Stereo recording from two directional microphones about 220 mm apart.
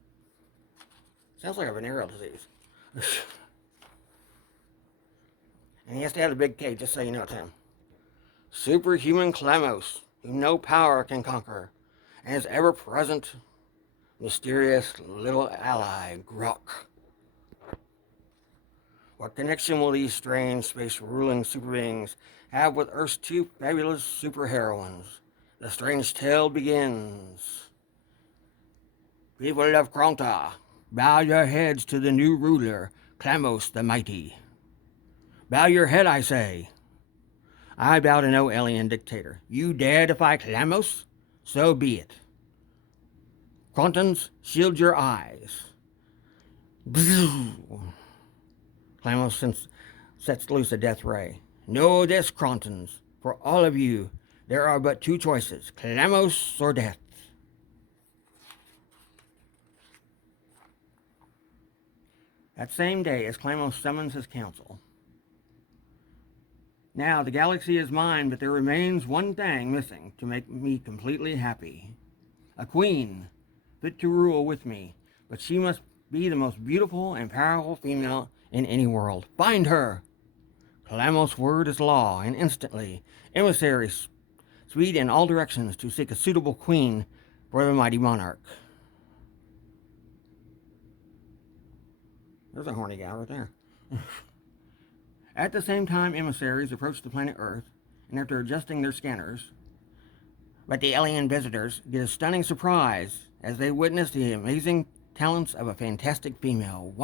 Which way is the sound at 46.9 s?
40° left (ahead or behind).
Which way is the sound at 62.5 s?
45° left (ahead or behind).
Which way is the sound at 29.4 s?
45° left (ahead or behind).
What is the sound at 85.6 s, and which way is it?
Speech, 45° left (ahead or behind).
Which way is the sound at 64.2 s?
45° left (ahead or behind).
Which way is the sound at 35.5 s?
45° left (ahead or behind).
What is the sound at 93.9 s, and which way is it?
Speech, 40° left (ahead or behind).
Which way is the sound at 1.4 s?
40° left (ahead or behind).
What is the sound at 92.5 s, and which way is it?
Speech, 25° left (ahead or behind).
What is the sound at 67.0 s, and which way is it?
Speech, 45° left (ahead or behind).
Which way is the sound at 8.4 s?
45° left (ahead or behind).